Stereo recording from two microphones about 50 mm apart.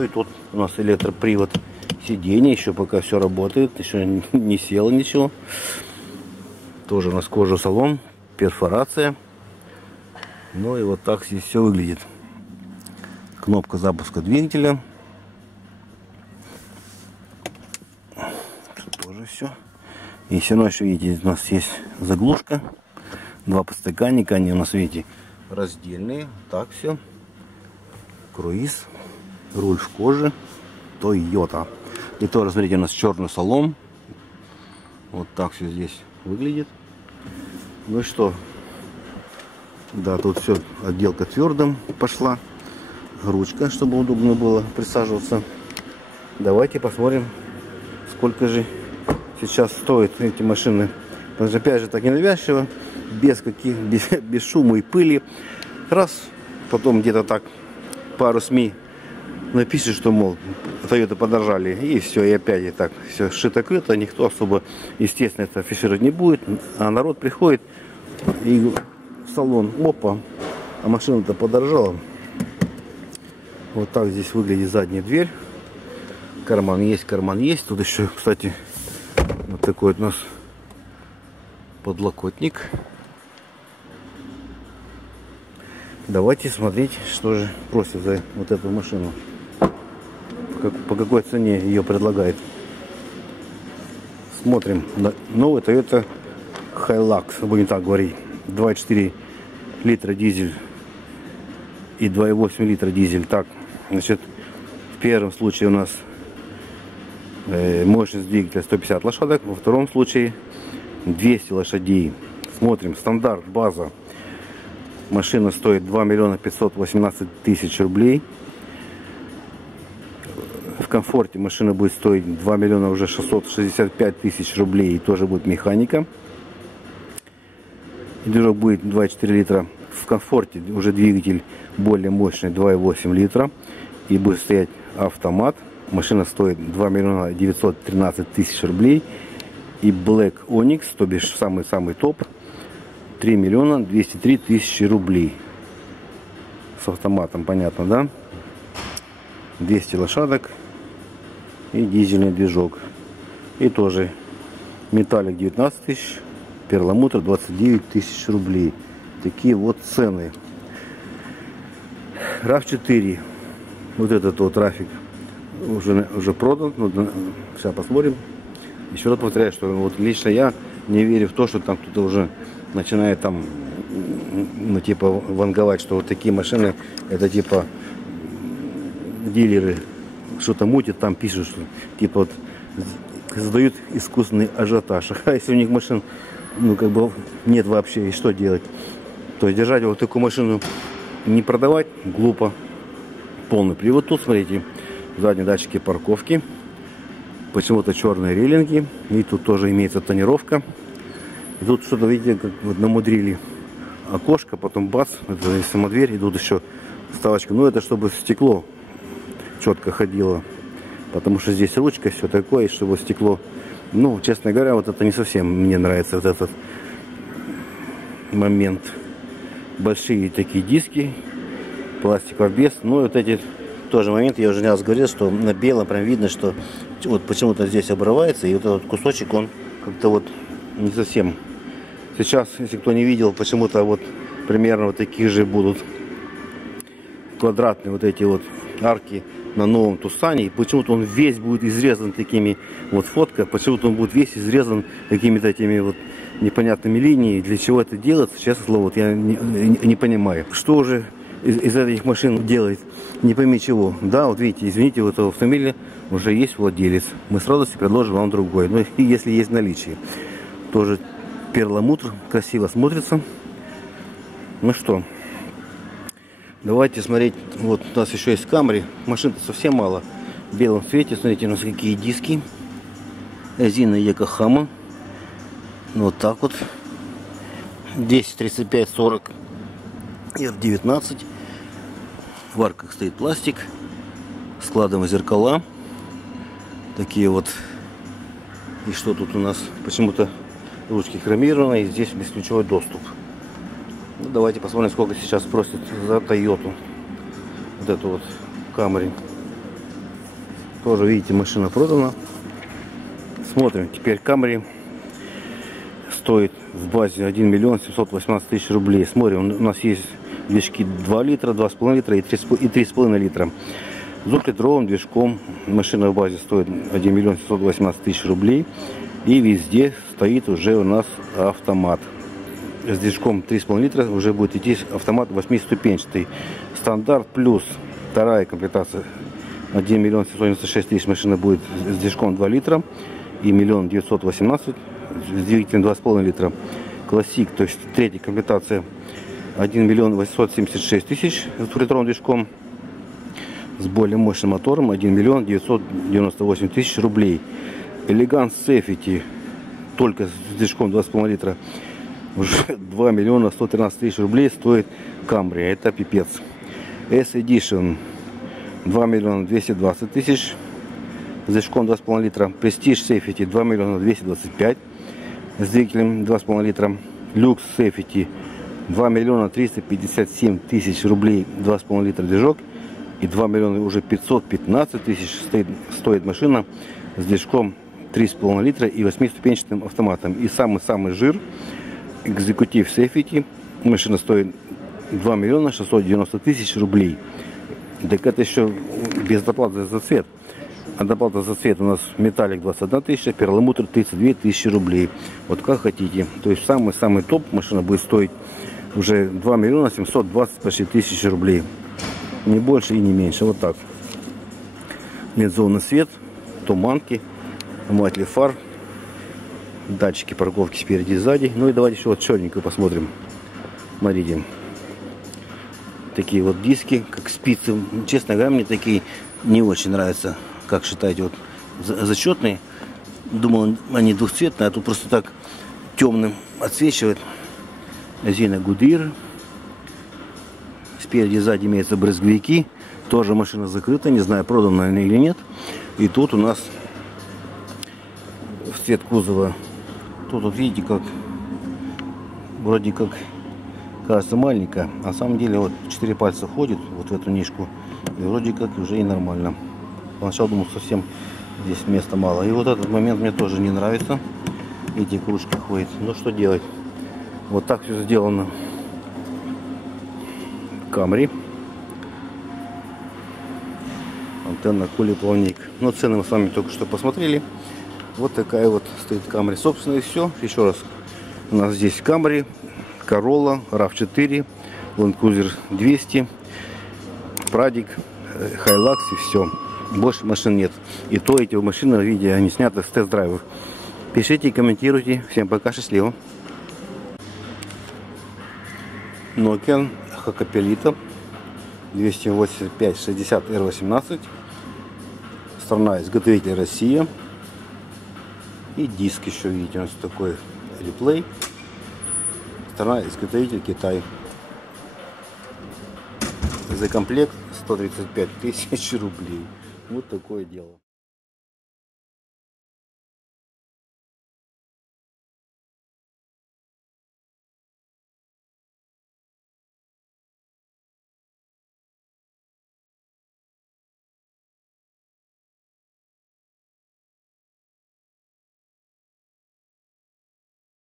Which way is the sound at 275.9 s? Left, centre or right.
Centre.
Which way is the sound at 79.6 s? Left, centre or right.
Right.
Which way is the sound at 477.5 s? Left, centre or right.
Right.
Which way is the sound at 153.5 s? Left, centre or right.
Right.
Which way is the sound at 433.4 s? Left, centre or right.
Right.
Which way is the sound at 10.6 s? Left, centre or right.
Right.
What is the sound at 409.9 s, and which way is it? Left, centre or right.
Speech, centre.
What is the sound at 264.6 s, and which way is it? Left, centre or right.
Speech, right.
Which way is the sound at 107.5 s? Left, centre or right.
Right.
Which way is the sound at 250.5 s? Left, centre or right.
Right.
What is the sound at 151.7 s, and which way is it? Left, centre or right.
Speech, right.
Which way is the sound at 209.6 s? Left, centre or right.
Right.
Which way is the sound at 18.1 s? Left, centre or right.
Right.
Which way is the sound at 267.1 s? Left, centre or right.
Centre.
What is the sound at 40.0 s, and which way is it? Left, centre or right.
Speech, right.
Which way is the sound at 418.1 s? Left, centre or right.
Centre.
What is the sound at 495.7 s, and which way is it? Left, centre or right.
Speech, centre.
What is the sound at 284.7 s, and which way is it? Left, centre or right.
Speech, centre.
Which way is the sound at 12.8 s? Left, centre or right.
Right.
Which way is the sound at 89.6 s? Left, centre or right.
Right.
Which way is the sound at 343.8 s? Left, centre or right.
Centre.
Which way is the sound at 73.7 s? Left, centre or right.
Right.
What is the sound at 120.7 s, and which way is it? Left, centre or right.
Speech, right.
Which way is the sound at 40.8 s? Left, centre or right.
Right.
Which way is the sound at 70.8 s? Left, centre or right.
Right.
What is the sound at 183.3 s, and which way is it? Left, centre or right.
A man's voice, right.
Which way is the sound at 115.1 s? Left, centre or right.
Right.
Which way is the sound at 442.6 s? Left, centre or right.
Centre.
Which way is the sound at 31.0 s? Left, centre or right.
Right.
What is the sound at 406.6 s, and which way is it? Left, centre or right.
Speech, right.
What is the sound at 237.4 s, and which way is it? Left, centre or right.
Speech, right.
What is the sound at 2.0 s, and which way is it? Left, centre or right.
Speech, right.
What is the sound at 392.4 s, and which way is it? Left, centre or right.
Speech, right.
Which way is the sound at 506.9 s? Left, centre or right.
Centre.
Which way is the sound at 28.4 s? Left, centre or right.
Right.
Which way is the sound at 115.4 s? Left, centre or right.
Right.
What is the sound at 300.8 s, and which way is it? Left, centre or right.
Speech, right.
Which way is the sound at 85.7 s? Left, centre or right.
Right.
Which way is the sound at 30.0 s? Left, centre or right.
Right.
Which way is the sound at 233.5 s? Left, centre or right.
Centre.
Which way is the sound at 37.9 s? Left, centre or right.
Right.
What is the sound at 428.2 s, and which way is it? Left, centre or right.
Speech, right.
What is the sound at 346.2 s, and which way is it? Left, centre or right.
Speech, right.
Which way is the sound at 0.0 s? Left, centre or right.
Centre.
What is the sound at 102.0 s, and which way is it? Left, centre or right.
Speech, right.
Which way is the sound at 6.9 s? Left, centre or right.
Right.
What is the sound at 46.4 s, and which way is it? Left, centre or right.
Speech, right.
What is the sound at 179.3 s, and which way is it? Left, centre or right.
A man's voice, right.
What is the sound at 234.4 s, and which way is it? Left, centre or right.
Speech, centre.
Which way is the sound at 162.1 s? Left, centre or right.
Right.